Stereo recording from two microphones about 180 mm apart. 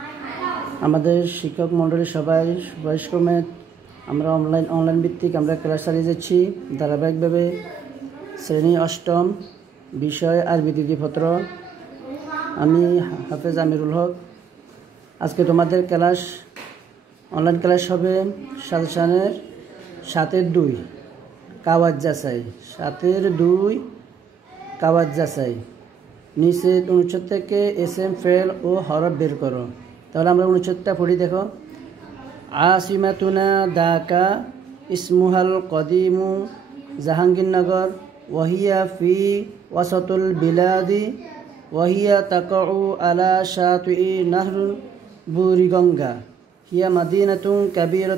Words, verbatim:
আমাদের শিক্ষক মণ্ডলী সবাই বয়সক্রমে আমরা অনলাইন অনলাইন ভিত্তিক আমরা ক্লাস চালিয়ে যাচ্ছি ধারাবাহিকভাবে। শ্রেণী অষ্টম, বিষয় আরবি দ্বিতীয় পত্র। আমি হাফেজ আমিরুল হক। আজকে তোমাদের ক্লাস অনলাইন ক্লাস হবে সাজেশনের সাতের দুই কাওয়াজ যাচাই। সাতের দুই কাওয়াজ যাচাই। নিচে অনুচ্ছেদ থেকে এস এম ফেল ও হরফ বের করো। তাহলে আমরা অনুচ্ছেদটা পড়ি, দেখো। আসিমাতুনা ঢাকা, ইসমুহাল কদিমু জাহাঙ্গীরনগর, ওয়াহিয়া ফি ওয়াসাতুল বিলাদি, ওয়াহিয়া তাকউ আলা শাতিই নাহর বুড়িগঙ্গা, হিয়া মাদিনাতুন কাবীরা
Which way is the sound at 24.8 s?
15° right (ahead or behind).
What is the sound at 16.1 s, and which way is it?
Speech, 15° right (ahead or behind).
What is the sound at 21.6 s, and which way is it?
Speech, 15° right (ahead or behind).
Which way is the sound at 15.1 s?
15° right (ahead or behind).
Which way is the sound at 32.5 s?
25° right (ahead or behind).